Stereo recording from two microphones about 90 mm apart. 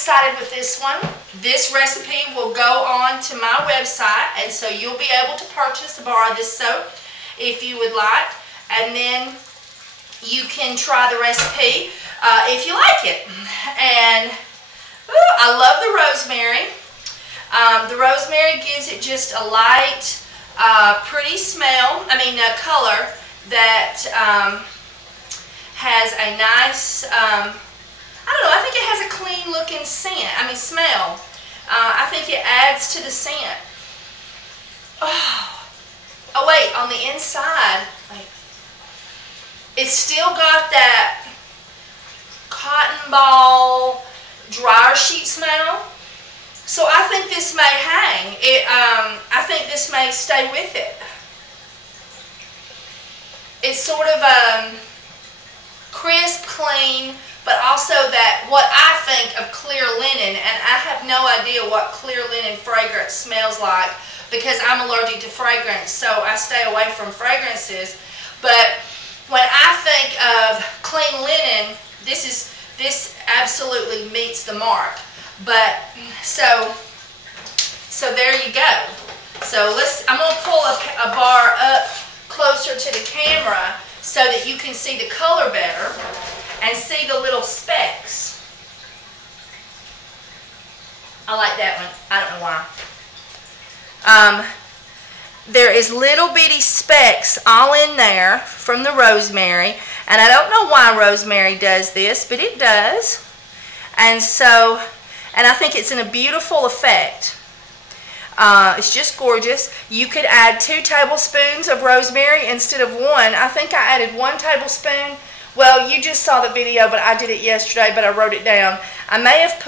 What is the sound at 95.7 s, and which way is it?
A woman's voice, 25° left (ahead or behind).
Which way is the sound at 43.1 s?
Centre (ahead or behind).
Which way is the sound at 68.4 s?
Centre (ahead or behind).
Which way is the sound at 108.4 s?
20° left (ahead or behind).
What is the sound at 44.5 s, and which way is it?
A woman's voice, centre (ahead or behind).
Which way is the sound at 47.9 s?
Centre (ahead or behind).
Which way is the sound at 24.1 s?
5° right (ahead or behind).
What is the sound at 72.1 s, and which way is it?
Speech, centre (ahead or behind).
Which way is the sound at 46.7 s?
Centre (ahead or behind).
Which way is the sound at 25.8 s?
Centre (ahead or behind).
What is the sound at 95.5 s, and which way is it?
Speech, 25° left (ahead or behind).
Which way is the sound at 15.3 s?
Centre (ahead or behind).